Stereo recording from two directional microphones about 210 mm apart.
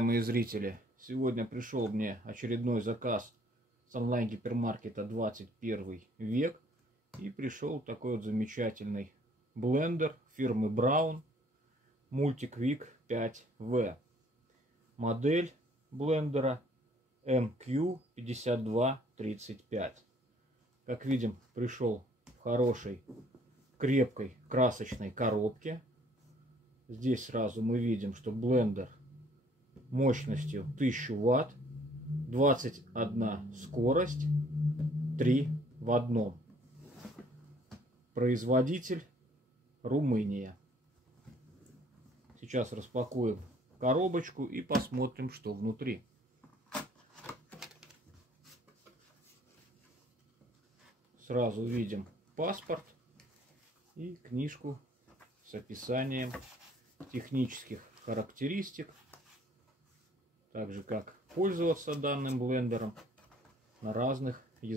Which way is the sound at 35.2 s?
35° right (ahead or behind).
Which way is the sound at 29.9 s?
35° right (ahead or behind).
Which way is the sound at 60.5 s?
40° right (ahead or behind).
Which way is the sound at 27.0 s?
35° right (ahead or behind).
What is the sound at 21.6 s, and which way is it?
Speech, 35° right (ahead or behind).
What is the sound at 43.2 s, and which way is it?
Speech, 35° right (ahead or behind).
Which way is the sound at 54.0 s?
40° right (ahead or behind).